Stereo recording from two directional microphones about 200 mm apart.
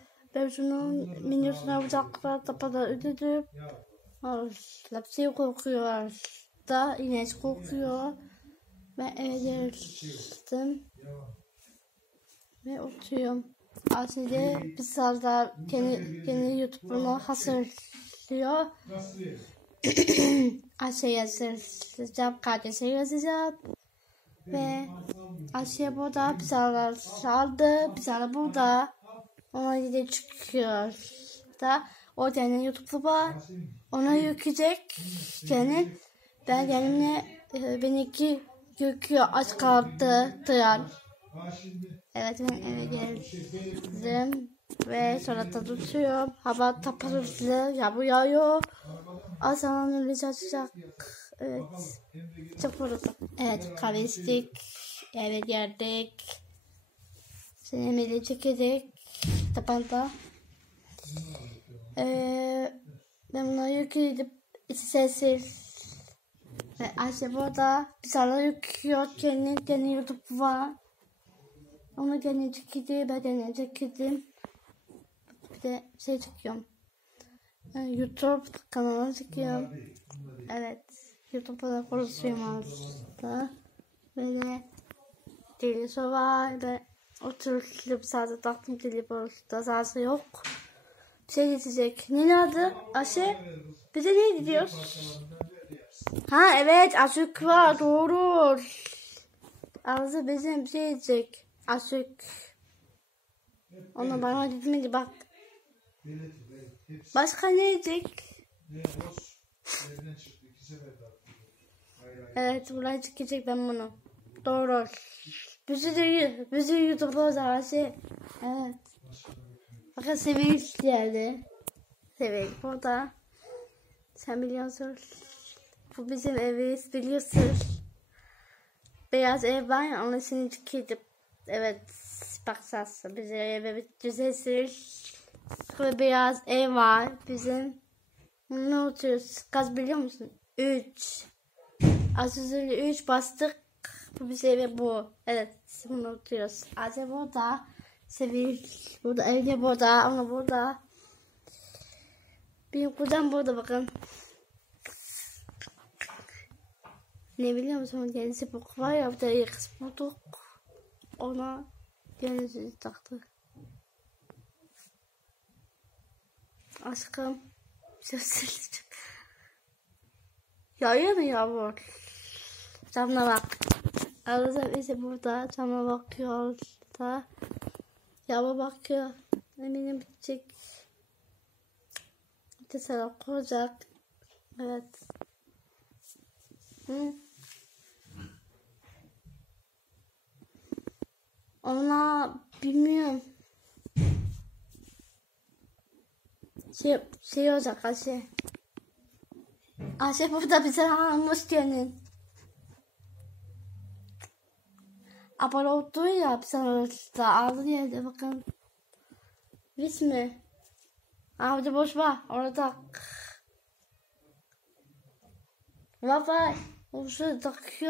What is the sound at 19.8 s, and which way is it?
Speech, 15° left (ahead or behind).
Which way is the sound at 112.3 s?
10° left (ahead or behind).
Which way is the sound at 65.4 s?
15° left (ahead or behind).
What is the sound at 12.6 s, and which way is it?
A woman's voice, 25° left (ahead or behind).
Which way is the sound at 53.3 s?
20° left (ahead or behind).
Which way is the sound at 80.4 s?
15° left (ahead or behind).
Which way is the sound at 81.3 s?
15° left (ahead or behind).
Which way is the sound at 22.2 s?
15° left (ahead or behind).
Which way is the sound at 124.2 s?
10° left (ahead or behind).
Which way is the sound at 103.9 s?
15° left (ahead or behind).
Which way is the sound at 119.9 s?
10° left (ahead or behind).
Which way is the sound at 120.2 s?
10° right (ahead or behind).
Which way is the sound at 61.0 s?
15° left (ahead or behind).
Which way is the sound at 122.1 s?
15° left (ahead or behind).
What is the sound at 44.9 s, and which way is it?
A woman's voice, 10° left (ahead or behind).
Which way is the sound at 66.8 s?
15° right (ahead or behind).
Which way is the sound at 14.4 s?
20° left (ahead or behind).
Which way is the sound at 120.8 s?
30° right (ahead or behind).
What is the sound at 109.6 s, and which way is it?
Sniff, 15° left (ahead or behind).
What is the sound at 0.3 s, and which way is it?
A woman's voice, 20° left (ahead or behind).